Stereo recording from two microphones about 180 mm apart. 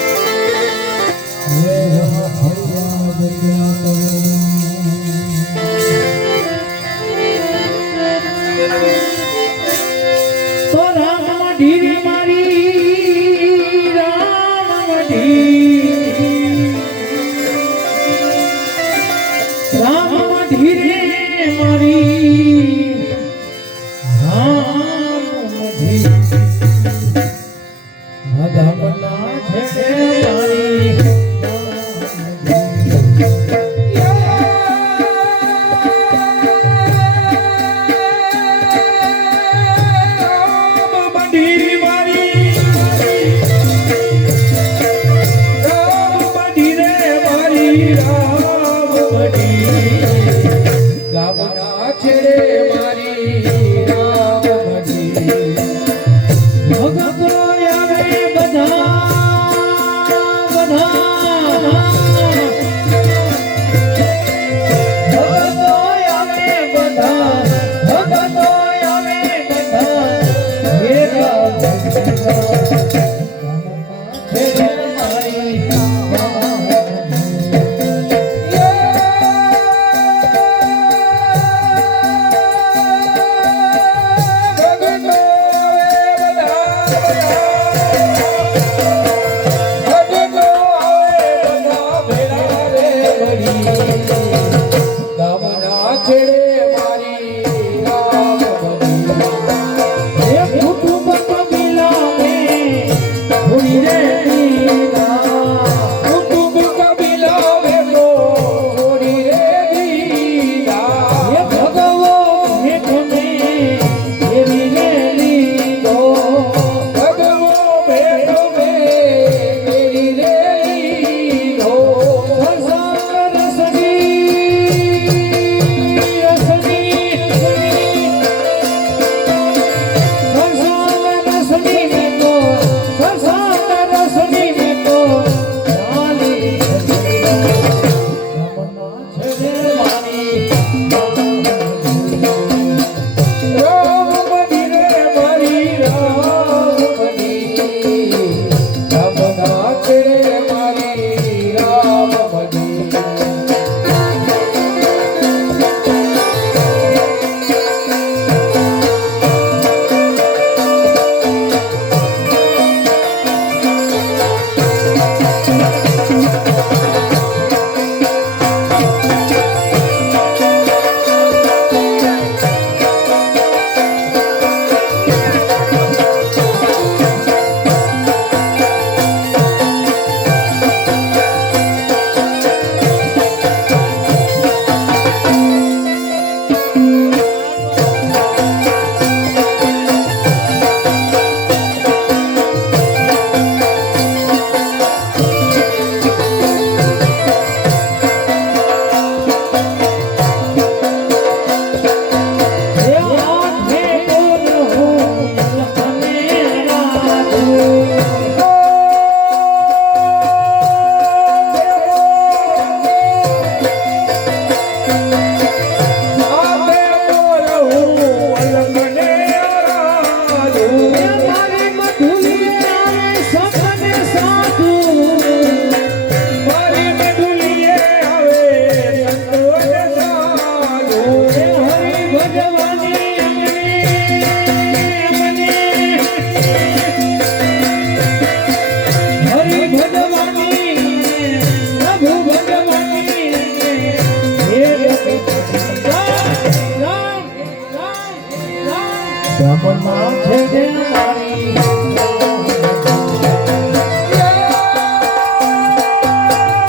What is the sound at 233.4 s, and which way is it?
Music, 65° right (ahead or behind).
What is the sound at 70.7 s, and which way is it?
Music, 20° left (ahead or behind).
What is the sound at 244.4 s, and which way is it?
Music, 65° right (ahead or behind).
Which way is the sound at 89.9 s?
5° right (ahead or behind).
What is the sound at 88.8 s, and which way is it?
Music, 25° right (ahead or behind).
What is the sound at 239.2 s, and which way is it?
Music, 70° right (ahead or behind).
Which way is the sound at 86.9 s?
65° right (ahead or behind).